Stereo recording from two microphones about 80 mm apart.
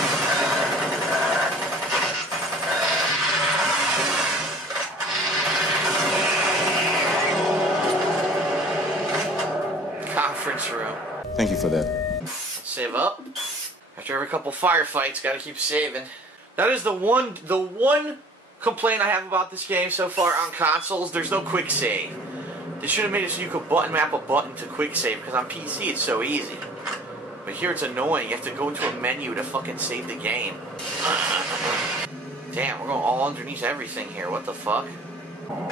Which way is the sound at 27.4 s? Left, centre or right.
Centre.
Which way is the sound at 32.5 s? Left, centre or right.
Centre.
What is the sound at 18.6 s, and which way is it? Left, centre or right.
A man's voice, right.